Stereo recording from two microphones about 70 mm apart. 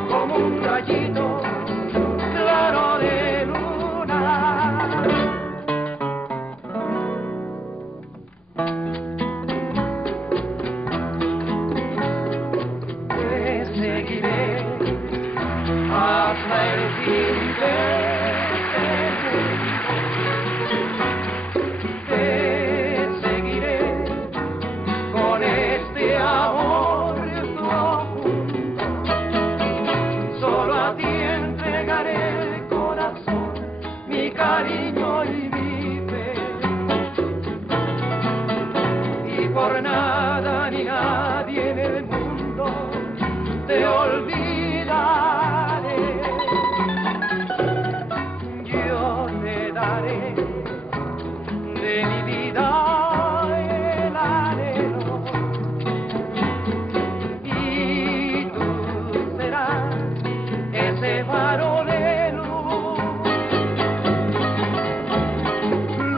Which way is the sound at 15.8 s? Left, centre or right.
Centre.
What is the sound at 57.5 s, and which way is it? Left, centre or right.
Music, left.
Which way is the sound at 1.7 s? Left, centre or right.
Centre.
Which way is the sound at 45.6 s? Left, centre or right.
Centre.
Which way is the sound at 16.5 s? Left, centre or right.
Centre.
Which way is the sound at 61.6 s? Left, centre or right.
Centre.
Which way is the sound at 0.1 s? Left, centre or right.
Centre.